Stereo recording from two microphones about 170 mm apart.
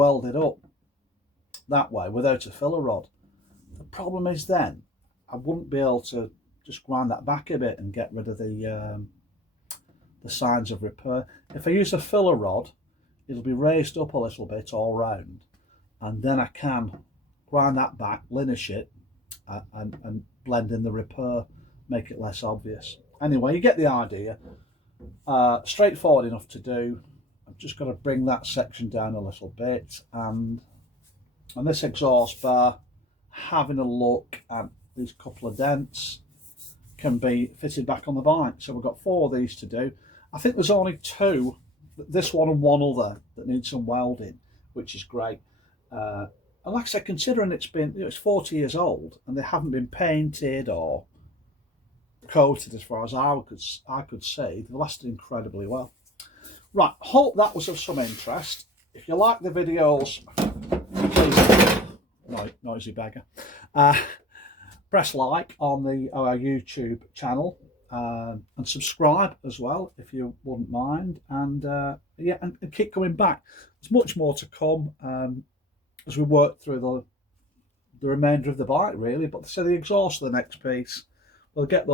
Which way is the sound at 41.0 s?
40° left (ahead or behind).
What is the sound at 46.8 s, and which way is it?
Speech, 40° left (ahead or behind).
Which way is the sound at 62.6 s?
50° left (ahead or behind).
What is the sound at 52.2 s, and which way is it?
Speech, 50° left (ahead or behind).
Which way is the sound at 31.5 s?
40° left (ahead or behind).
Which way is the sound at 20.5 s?
45° left (ahead or behind).